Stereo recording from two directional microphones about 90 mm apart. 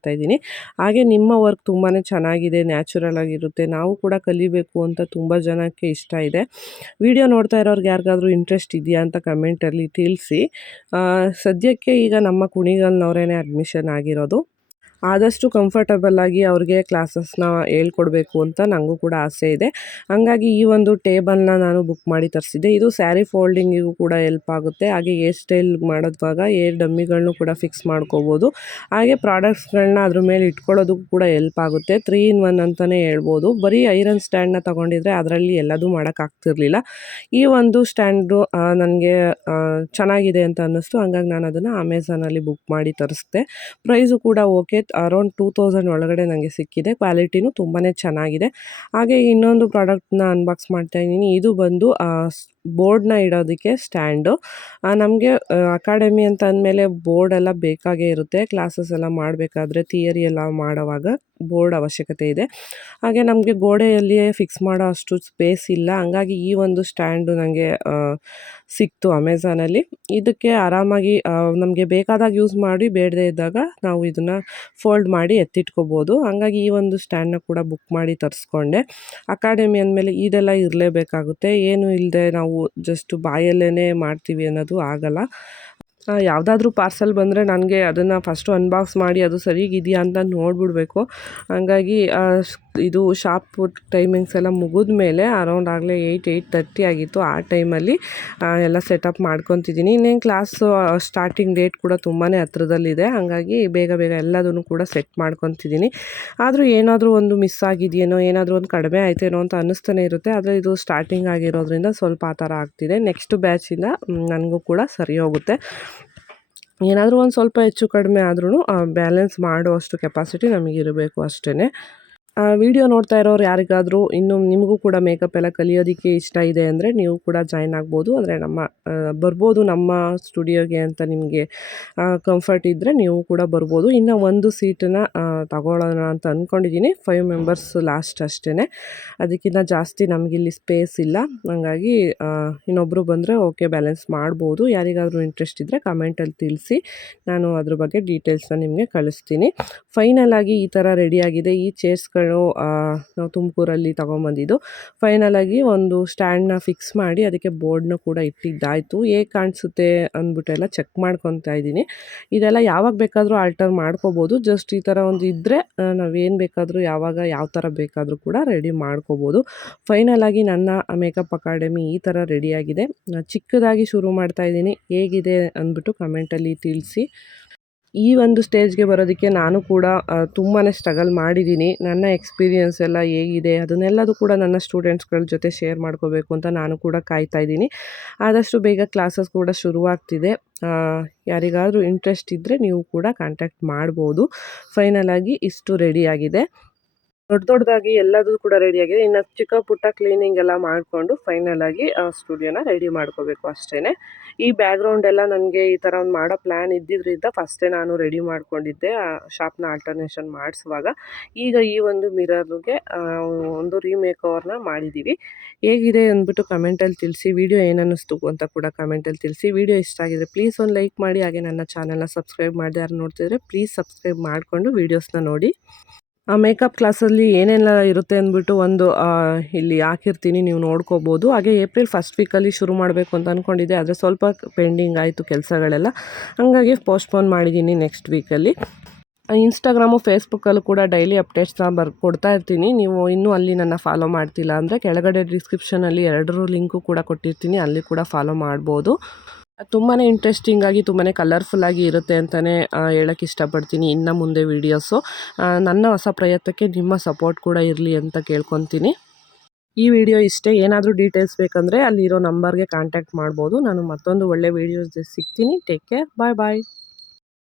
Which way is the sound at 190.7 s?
15° left (ahead or behind).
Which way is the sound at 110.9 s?
30° left (ahead or behind).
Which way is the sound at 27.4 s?
35° left (ahead or behind).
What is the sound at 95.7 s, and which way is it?
Speech, 45° left (ahead or behind).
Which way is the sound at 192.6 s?
30° left (ahead or behind).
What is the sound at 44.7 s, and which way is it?
Speech, 35° left (ahead or behind).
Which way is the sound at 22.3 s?
40° left (ahead or behind).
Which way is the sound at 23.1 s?
30° left (ahead or behind).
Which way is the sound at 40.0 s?
30° left (ahead or behind).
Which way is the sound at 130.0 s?
40° left (ahead or behind).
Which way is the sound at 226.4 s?
40° left (ahead or behind).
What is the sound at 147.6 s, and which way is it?
Speech, 40° left (ahead or behind).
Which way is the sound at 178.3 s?
45° left (ahead or behind).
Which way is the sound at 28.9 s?
20° left (ahead or behind).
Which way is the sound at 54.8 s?
35° left (ahead or behind).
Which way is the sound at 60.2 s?
45° left (ahead or behind).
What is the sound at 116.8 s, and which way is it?
Speech, 40° left (ahead or behind).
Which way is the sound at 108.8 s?
25° left (ahead or behind).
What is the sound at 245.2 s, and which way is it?
Speech, 50° left (ahead or behind).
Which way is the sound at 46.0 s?
20° left (ahead or behind).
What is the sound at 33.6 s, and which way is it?
Speech, 30° left (ahead or behind).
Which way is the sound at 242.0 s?
40° left (ahead or behind).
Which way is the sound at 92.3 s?
40° left (ahead or behind).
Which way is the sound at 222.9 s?
45° left (ahead or behind).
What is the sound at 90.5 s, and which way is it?
Speech, 15° left (ahead or behind).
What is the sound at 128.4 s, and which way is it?
Speech, 30° left (ahead or behind).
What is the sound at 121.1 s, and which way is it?
Speech, 40° left (ahead or behind).